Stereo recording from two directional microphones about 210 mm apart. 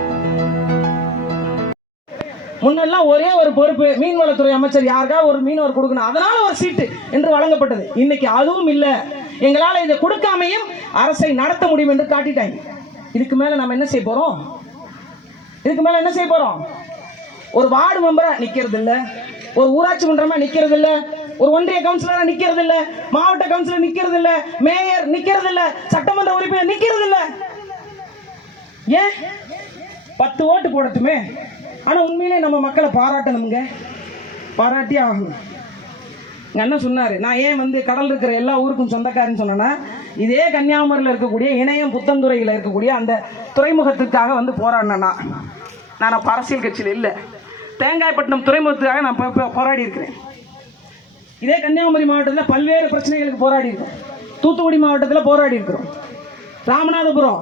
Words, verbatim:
முன்னெல்லாம் ஒரே ஒரு பொறுப்பு மீன்வளத்துறை அமைச்சர் யாருக்கா ஒரு மீனவர் கொடுக்கணும், அதனால ஒரு சீட்டு என்று வழங்கப்பட்டது. இன்னைக்கு அதுவும் இல்லை, எங்களால் இதை கொடுக்காமையும் அரசை நடத்த முடியும் என்று காட்டிட்டாங்க. இதுக்கு மேல நம்ம என்ன செய்ய போறோம்? இதுக்கு மேல என்ன செய்ய போறோம்? ஒரு வார்டு மெம்பரா நிக்கிறது இல்ல, ஒரு ஊராட்சி மன்றமா நிக்கிறது இல்ல, ஒரு ஒன்றிய கவுன்சிலரா நிக்கிறது இல்ல, மாவட்ட கவுன்சிலர் நிக்கிறது இல்ல, மேயர் நிக்கிறது இல்ல, சட்டமன்ற உறுப்பினர் நிக்கிறது இல்ல. ஏன்? பத்து ஓட்டு போடட்டுமே. ஆனா உண்மையிலே நம்ம மக்களை பாராட்டணுங்க, பாராட்டி ஆகணும். எங்க அண்ணன் சொன்னாரு, நான் ஏன் வந்து கடல் இருக்கிற எல்லா ஊருக்கும் சொந்தக்காரன்னு சொன்னா, இதே கன்னியாகுமரியில் இருக்கக்கூடிய இணையம் புத்தந்துறையில் இருக்கக்கூடிய அந்த துறைமுகத்திற்காக வந்து போராடினா. நான் அப்போ அரசியல் கட்சியில் இல்லை, தேங்காய்பட்டினம் துறைமுகத்துக்காக நான் போராடி இருக்கிறேன். இதே கன்னியாகுமரி மாவட்டத்தில் பல்வேறு பிரச்சனைகளுக்கு போராடி இருக்கோம். தூத்துக்குடி மாவட்டத்தில் போராடி இருக்கிறோம். ராமநாதபுரம்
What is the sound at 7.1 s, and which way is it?
A woman's voice, 25° left (ahead or behind).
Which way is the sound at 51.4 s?
40° left (ahead or behind).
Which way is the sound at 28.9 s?
35° left (ahead or behind).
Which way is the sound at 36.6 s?
30° left (ahead or behind).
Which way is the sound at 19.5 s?
25° left (ahead or behind).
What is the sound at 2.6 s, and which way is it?
A woman's voice, 25° left (ahead or behind).